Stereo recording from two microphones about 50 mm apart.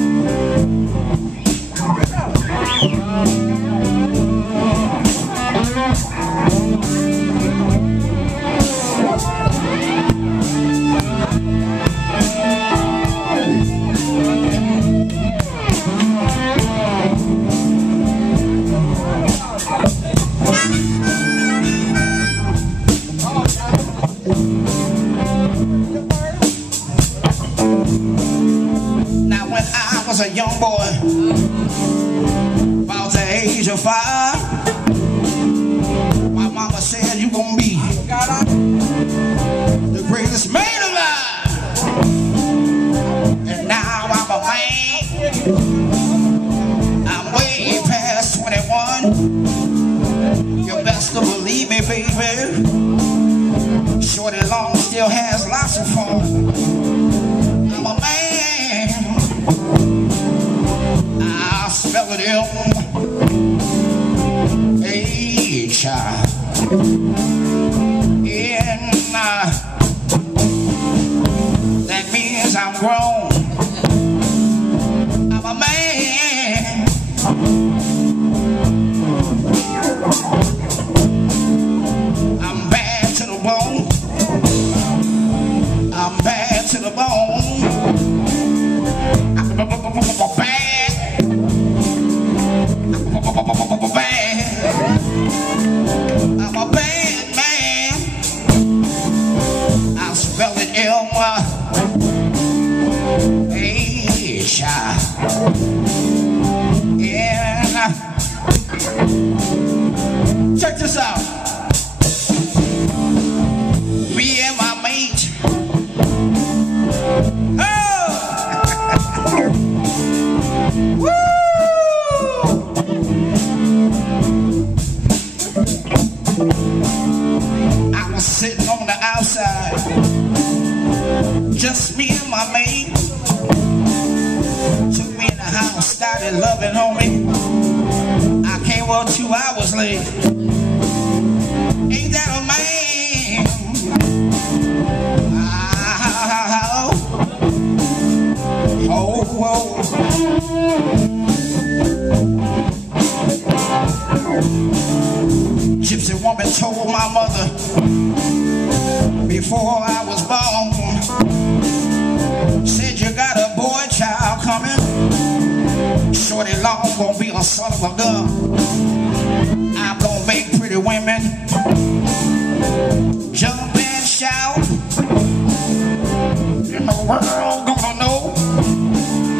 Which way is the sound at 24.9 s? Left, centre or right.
Centre.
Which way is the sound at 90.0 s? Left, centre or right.
Left.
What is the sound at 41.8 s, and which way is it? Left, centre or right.
Music, centre.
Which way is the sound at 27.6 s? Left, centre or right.
Centre.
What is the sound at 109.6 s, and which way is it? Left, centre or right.
Music, left.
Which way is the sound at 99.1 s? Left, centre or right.
Left.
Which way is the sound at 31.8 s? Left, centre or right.
Centre.